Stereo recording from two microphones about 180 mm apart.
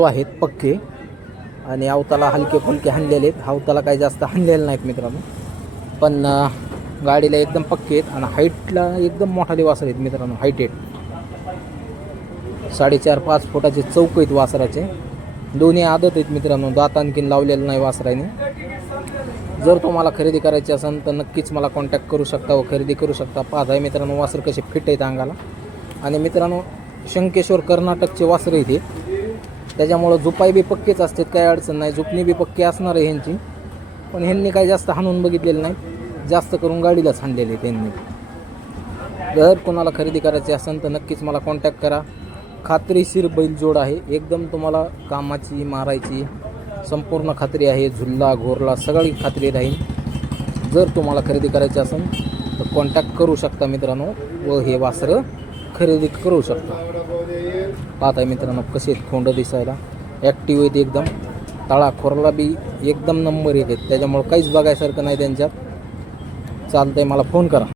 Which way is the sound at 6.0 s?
20° right (ahead or behind).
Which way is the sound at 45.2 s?
15° right (ahead or behind).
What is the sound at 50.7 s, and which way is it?
A man's voice, 15° right (ahead or behind).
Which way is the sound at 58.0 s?
15° right (ahead or behind).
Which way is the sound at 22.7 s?
15° right (ahead or behind).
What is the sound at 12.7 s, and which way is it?
Speech, 20° right (ahead or behind).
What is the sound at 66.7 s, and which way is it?
A man's voice, 20° right (ahead or behind).